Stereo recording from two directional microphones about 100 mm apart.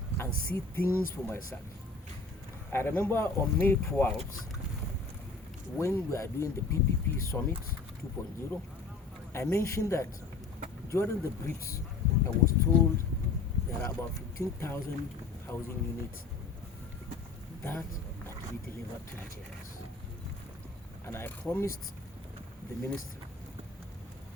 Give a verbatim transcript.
and see things for myself. I remember on May twelfth, when we are doing the P P P Summit two point oh, I mentioned that during the briefs, I was told there are about fifteen thousand housing units that are to be delivered to Nigerians. And I promised the ministry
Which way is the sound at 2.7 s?
20° left (ahead or behind).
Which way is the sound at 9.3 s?
25° left (ahead or behind).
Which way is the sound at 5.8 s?
25° left (ahead or behind).